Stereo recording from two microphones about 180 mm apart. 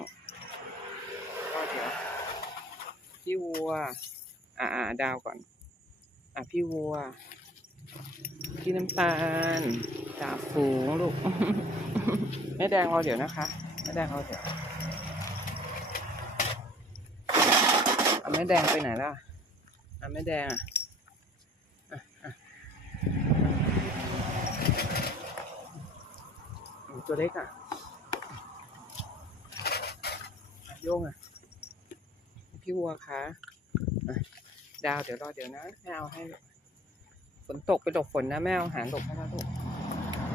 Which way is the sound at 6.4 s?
Centre (ahead or behind).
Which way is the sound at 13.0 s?
Centre (ahead or behind).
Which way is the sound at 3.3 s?
15° left (ahead or behind).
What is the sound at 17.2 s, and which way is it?
Coin, 20° right (ahead or behind).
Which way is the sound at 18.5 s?
15° right (ahead or behind).